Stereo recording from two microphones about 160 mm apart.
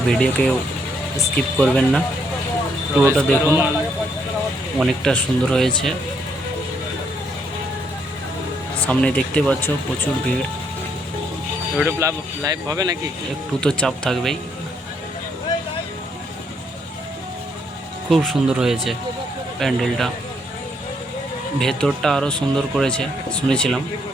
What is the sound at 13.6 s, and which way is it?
Speech, 5° left (ahead or behind).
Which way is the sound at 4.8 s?
5° left (ahead or behind).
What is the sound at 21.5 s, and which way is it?
Speech, 5° left (ahead or behind).